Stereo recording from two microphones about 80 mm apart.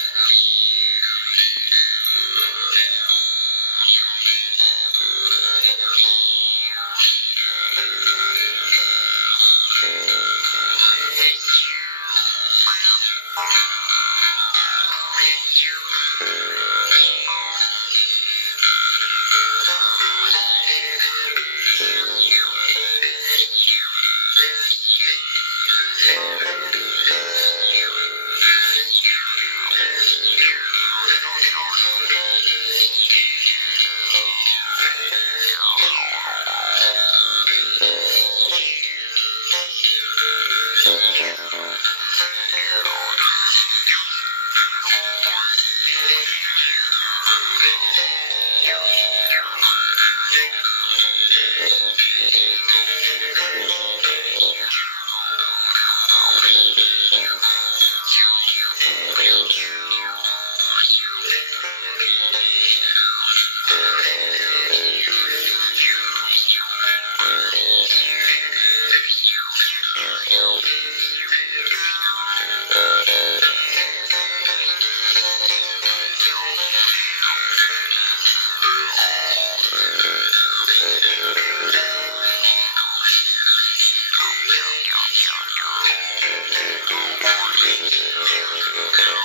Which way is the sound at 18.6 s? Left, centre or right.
Right.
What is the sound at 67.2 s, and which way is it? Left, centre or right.
Music, right.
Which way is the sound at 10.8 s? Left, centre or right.
Right.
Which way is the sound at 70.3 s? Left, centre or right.
Right.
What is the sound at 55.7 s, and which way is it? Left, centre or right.
Music, right.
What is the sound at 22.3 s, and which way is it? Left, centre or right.
Music, right.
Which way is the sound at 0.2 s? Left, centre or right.
Right.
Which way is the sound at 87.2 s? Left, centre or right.
Right.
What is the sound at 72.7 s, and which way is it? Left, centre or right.
Music, right.